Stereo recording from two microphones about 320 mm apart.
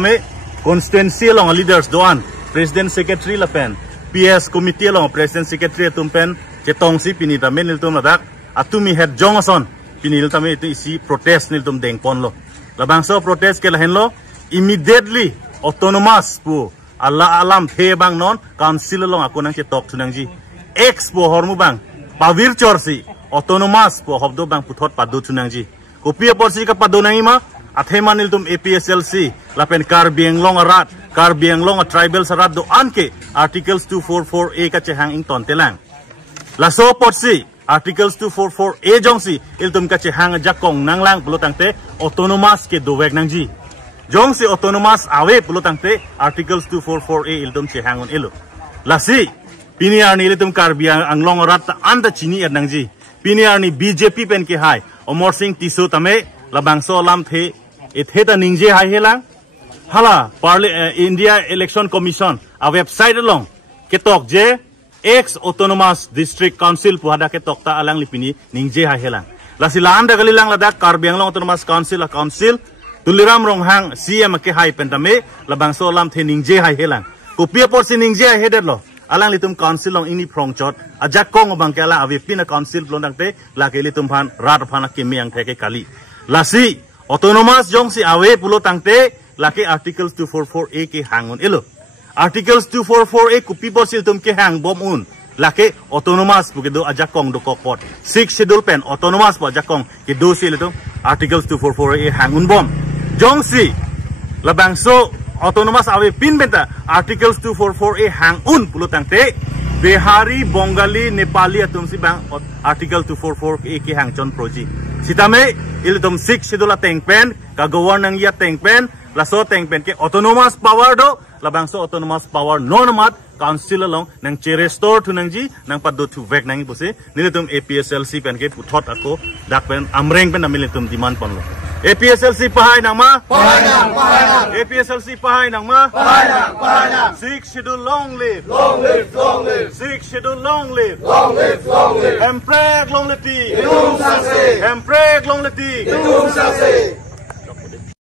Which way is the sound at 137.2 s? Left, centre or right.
Centre.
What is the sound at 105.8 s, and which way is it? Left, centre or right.
A man's voice, centre.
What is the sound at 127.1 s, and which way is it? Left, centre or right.
A man's voice, centre.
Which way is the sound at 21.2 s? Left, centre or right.
Centre.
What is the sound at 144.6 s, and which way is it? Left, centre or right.
A man's voice, centre.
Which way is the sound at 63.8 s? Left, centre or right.
Centre.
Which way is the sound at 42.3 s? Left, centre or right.
Centre.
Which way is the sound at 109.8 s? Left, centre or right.
Centre.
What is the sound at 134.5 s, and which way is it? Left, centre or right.
A man's voice, centre.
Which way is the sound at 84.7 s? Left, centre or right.
Centre.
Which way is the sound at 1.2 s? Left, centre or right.
Centre.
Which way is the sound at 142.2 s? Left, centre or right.
Centre.